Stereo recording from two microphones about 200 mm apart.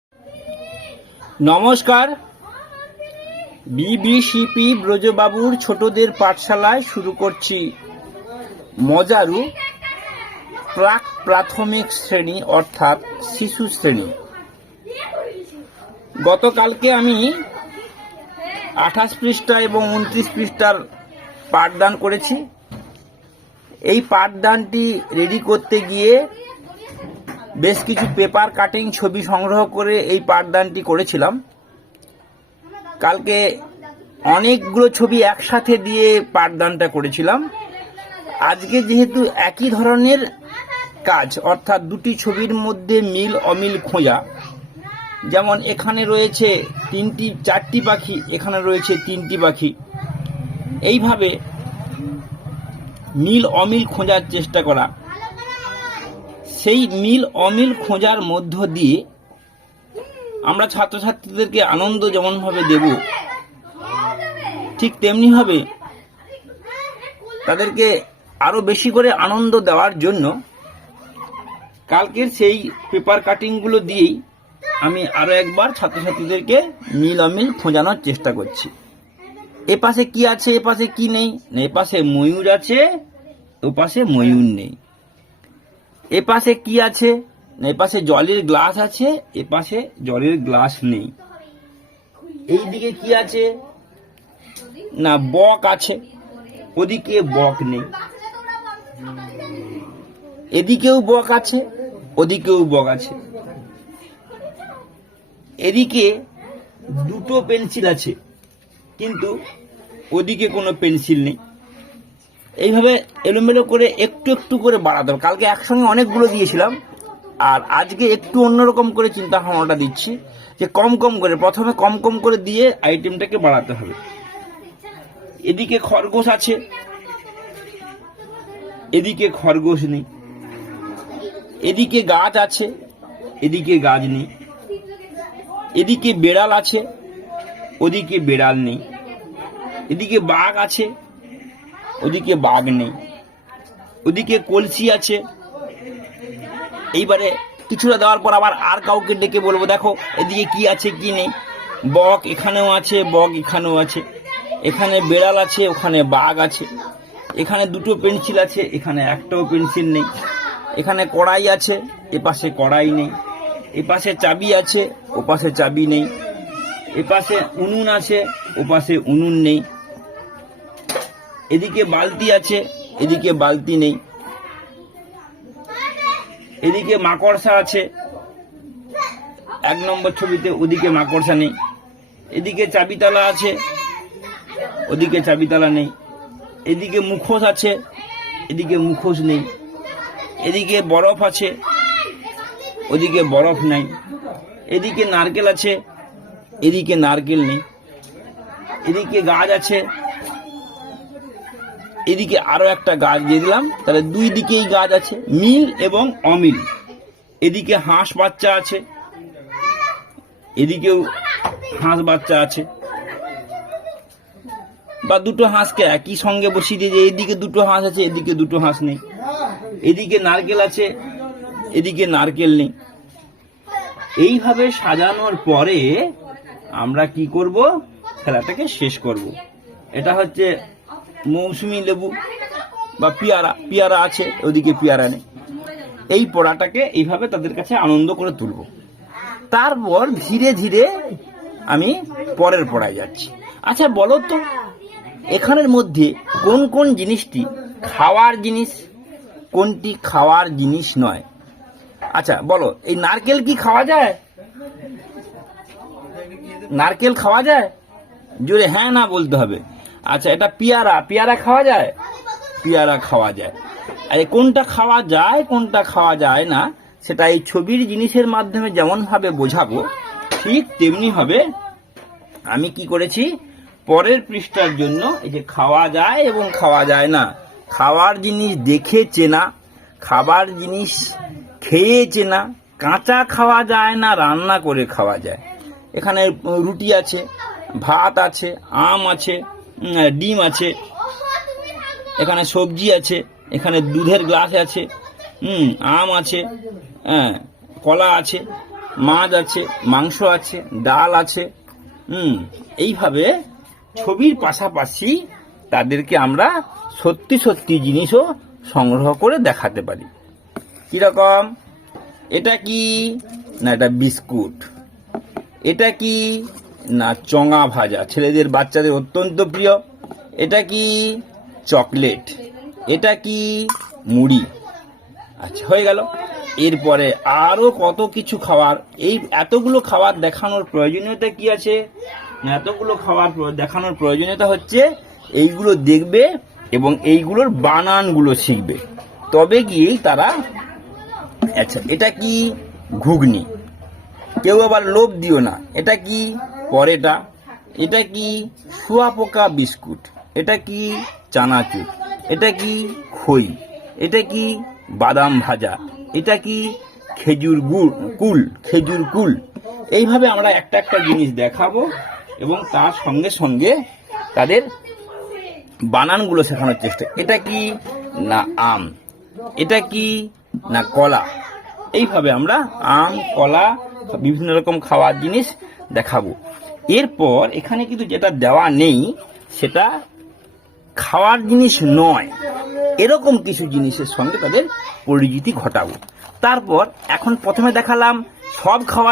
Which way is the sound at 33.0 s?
15° right (ahead or behind).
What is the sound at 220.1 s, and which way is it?
Speech, 50° right (ahead or behind).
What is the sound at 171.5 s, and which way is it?
Speech, 45° right (ahead or behind).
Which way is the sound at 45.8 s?
20° right (ahead or behind).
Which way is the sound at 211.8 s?
45° right (ahead or behind).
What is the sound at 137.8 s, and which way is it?
Speech, 35° right (ahead or behind).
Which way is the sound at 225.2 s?
55° right (ahead or behind).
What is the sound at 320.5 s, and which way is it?
Speech, 20° right (ahead or behind).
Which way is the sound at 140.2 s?
45° right (ahead or behind).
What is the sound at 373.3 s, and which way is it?
Speech, 30° right (ahead or behind).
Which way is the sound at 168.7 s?
50° right (ahead or behind).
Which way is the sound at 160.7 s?
20° right (ahead or behind).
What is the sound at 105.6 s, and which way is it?
Speech, 30° right (ahead or behind).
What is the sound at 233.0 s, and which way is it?
A man's voice, 25° right (ahead or behind).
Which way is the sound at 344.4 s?
15° right (ahead or behind).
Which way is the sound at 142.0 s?
30° right (ahead or behind).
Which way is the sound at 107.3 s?
55° right (ahead or behind).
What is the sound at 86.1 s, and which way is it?
Speech, 5° right (ahead or behind).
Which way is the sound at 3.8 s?
25° right (ahead or behind).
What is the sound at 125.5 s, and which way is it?
Speech, 55° right (ahead or behind).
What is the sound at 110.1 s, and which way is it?
Speech, 35° right (ahead or behind).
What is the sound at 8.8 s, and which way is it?
Speech, 20° right (ahead or behind).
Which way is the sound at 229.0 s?
35° right (ahead or behind).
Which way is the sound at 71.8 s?
30° right (ahead or behind).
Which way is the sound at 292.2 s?
30° right (ahead or behind).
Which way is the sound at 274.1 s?
25° right (ahead or behind).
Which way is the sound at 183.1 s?
35° right (ahead or behind).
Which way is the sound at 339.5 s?
Centre (ahead or behind).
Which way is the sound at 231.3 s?
35° right (ahead or behind).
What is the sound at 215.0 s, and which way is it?
Speech, 30° right (ahead or behind).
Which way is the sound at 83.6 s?
45° right (ahead or behind).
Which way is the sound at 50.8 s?
25° right (ahead or behind).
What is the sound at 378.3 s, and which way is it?
Speech, 15° right (ahead or behind).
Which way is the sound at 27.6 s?
15° right (ahead or behind).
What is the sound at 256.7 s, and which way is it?
Speech, 10° right (ahead or behind).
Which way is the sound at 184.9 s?
30° right (ahead or behind).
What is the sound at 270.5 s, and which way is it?
Speech, 30° right (ahead or behind).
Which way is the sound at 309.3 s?
Centre (ahead or behind).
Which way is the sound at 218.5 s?
35° right (ahead or behind).